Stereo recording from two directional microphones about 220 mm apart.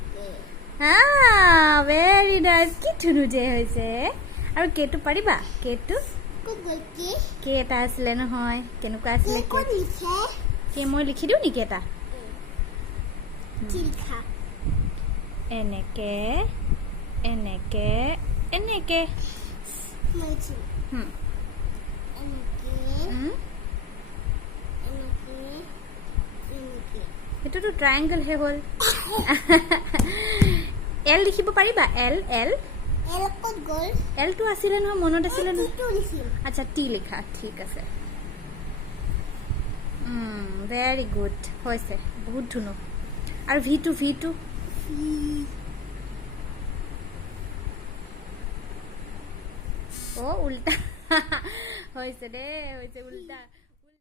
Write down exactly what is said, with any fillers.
হ্যাঁ very nice. কি ধুনু যে হৈছে। আৰু কেটো পাৰিবা? কেটো কে এটা আছিলে নহয়, কেনেকুৱা আছিলে? কে মই লিখি দিওঁ নেকি এটা? এনেকে এনেকে এনেকে সেইটোতো ট্ৰায়েংগল হে হ'ল। এল লিখিব পাৰিবা? এল এল এলটো আছিলে নহয়, মনত আছিলে নহয়। আচ্ছা টি লিখা, ঠিক আছে। ভেৰি গুড, হৈছে বহুত ধুনু। আৰু ভিটো ভিটো অ উল্টা হৈছে দেই, হৈছে উল্টা।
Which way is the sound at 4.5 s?
10° right (ahead or behind).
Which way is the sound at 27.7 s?
10° right (ahead or behind).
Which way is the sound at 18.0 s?
30° right (ahead or behind).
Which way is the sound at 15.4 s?
30° right (ahead or behind).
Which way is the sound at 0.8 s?
10° right (ahead or behind).